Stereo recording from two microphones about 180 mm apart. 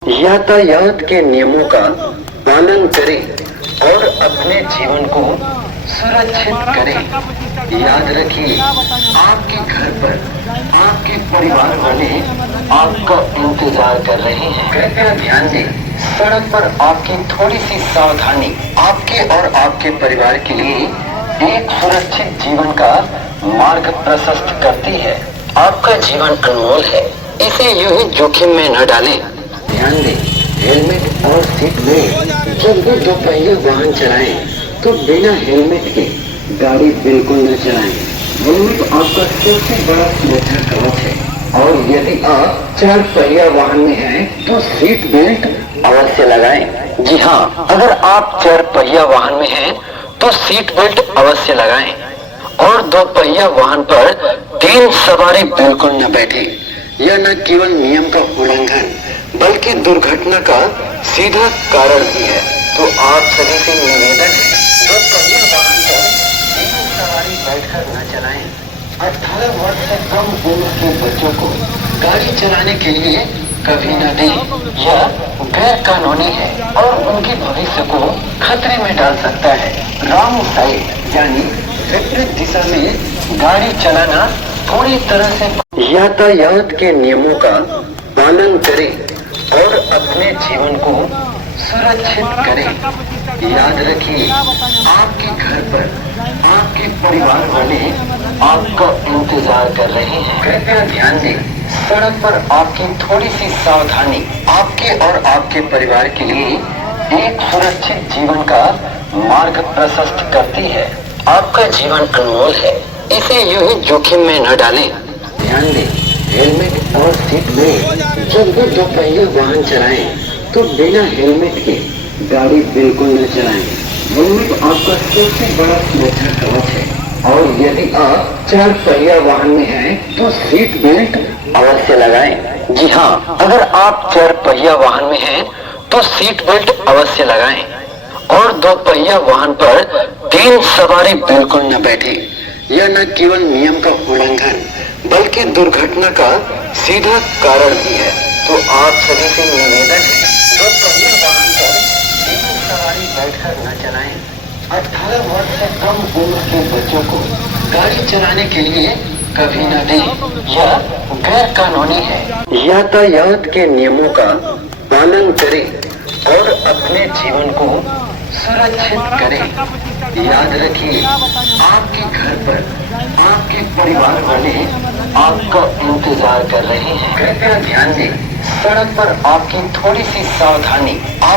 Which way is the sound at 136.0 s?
5° right (ahead or behind).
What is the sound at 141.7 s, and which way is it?
A man's voice, 55° right (ahead or behind).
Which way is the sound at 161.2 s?
20° right (ahead or behind).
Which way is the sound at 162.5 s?
40° right (ahead or behind).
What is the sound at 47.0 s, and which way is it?
A man's voice, 30° right (ahead or behind).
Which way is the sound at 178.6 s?
25° right (ahead or behind).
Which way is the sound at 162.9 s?
55° right (ahead or behind).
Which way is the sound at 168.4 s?
60° right (ahead or behind).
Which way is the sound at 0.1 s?
40° right (ahead or behind).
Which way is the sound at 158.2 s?
65° right (ahead or behind).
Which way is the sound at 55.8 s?
40° right (ahead or behind).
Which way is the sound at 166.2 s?
70° right (ahead or behind).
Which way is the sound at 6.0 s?
60° right (ahead or behind).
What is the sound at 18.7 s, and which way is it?
A man's voice, 50° right (ahead or behind).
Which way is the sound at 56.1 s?
65° right (ahead or behind).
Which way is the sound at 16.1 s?
30° right (ahead or behind).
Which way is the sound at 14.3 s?
30° right (ahead or behind).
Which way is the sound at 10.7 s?
60° right (ahead or behind).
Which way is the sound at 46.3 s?
50° right (ahead or behind).